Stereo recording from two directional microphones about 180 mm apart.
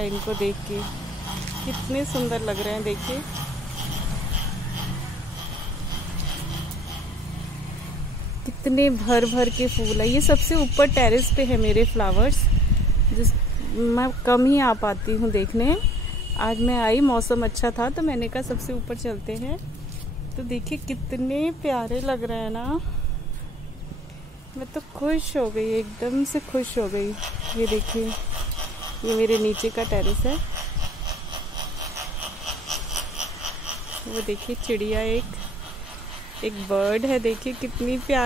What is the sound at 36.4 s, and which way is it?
Speech, centre (ahead or behind).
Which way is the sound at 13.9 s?
15° left (ahead or behind).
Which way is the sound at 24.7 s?
5° right (ahead or behind).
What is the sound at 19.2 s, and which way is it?
Speech, 5° left (ahead or behind).